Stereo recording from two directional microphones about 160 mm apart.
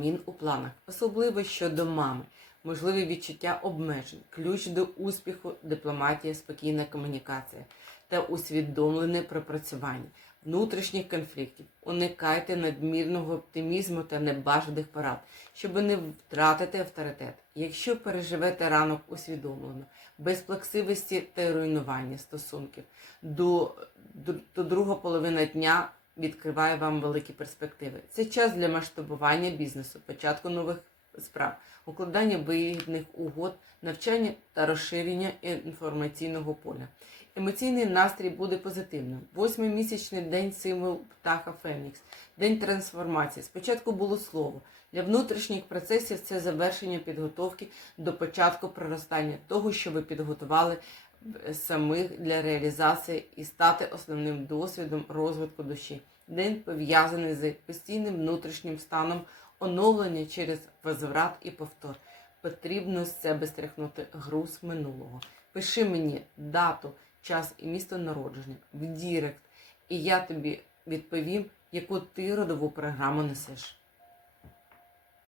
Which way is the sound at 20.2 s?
20° right (ahead or behind).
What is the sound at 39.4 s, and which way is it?
A woman's voice, 20° right (ahead or behind).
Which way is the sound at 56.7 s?
20° right (ahead or behind).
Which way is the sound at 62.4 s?
20° right (ahead or behind).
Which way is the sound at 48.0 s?
20° right (ahead or behind).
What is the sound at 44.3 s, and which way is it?
A woman's voice, 20° right (ahead or behind).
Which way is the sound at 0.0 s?
20° right (ahead or behind).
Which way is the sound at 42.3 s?
20° right (ahead or behind).